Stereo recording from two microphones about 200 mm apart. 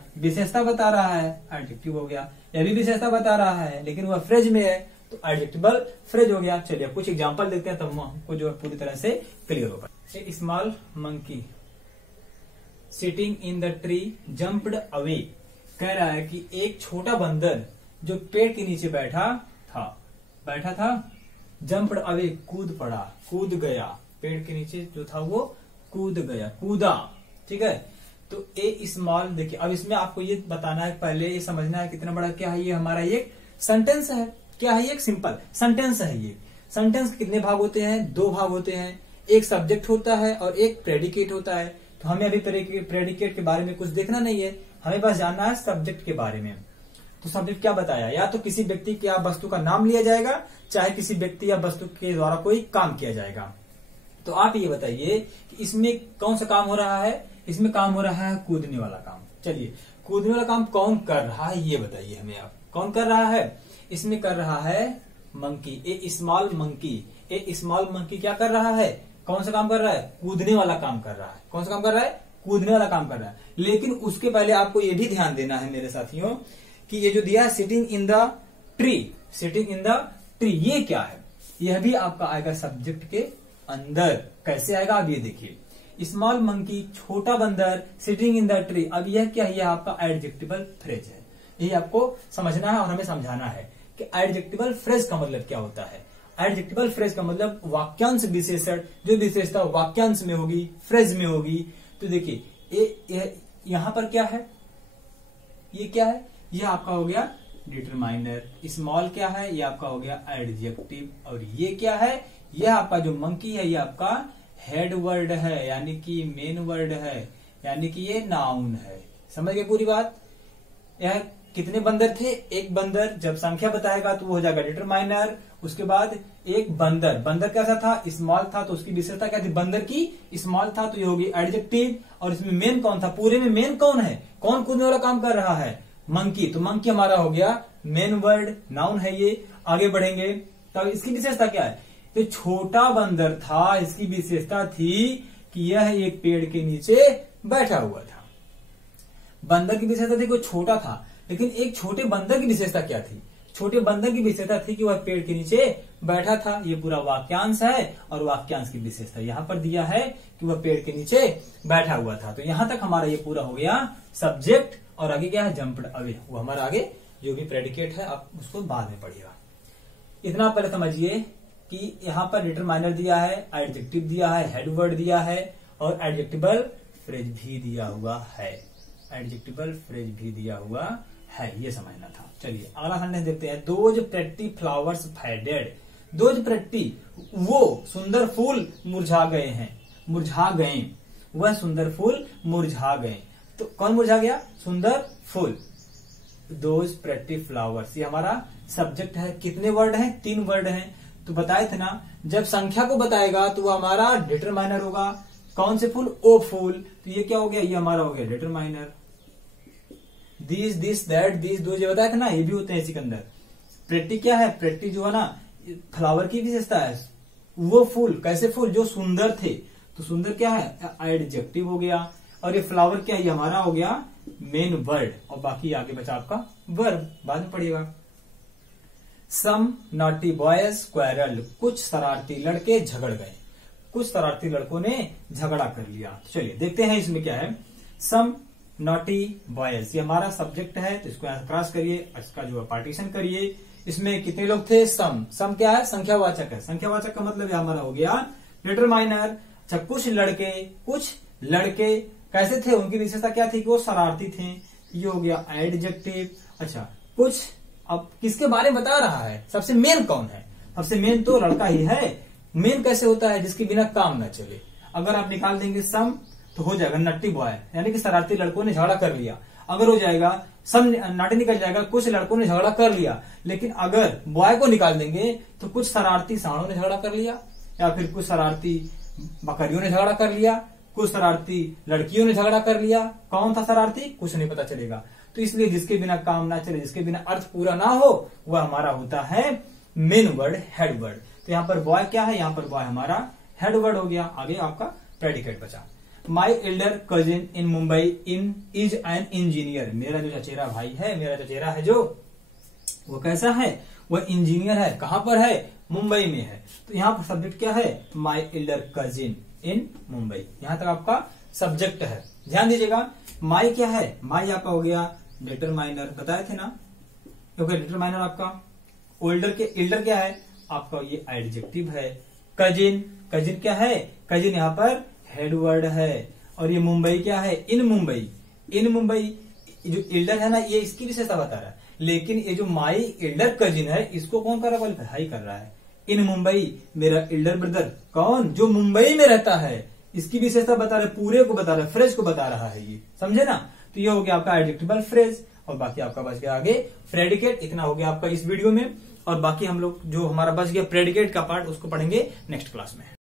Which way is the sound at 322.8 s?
Centre (ahead or behind).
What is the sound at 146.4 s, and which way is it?
A man's voice, 15° left (ahead or behind).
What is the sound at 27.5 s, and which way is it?
Speech, 15° left (ahead or behind).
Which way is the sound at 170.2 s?
15° left (ahead or behind).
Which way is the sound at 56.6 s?
15° left (ahead or behind).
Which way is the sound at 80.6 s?
Centre (ahead or behind).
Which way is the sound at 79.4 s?
15° left (ahead or behind).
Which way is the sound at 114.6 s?
15° left (ahead or behind).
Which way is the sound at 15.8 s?
15° left (ahead or behind).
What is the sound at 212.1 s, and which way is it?
Speech, 15° left (ahead or behind).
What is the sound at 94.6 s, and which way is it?
A man's voice, 15° left (ahead or behind).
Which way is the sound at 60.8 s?
15° left (ahead or behind).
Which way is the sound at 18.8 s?
15° left (ahead or behind).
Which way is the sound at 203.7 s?
Centre (ahead or behind).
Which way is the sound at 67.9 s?
20° left (ahead or behind).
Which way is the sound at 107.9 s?
15° left (ahead or behind).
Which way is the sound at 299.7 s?
15° left (ahead or behind).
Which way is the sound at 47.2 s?
15° left (ahead or behind).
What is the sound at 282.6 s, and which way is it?
Speech, 15° left (ahead or behind).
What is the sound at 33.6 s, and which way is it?
A woman's voice, 20° left (ahead or behind).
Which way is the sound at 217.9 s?
15° left (ahead or behind).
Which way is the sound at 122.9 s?
15° left (ahead or behind).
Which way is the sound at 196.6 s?
15° left (ahead or behind).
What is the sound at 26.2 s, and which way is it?
Speech, centre (ahead or behind).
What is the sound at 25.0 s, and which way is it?
Speech, 15° left (ahead or behind).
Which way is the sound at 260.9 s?
15° left (ahead or behind).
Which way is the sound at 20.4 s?
Centre (ahead or behind).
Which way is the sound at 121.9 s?
30° left (ahead or behind).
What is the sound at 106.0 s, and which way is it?
Speech, 15° left (ahead or behind).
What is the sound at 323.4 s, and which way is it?
Speech, 15° left (ahead or behind).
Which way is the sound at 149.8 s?
15° left (ahead or behind).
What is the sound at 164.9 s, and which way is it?
Speech, centre (ahead or behind).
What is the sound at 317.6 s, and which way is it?
Speech, 15° left (ahead or behind).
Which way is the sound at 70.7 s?
15° left (ahead or behind).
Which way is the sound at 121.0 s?
Centre (ahead or behind).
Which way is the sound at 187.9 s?
15° left (ahead or behind).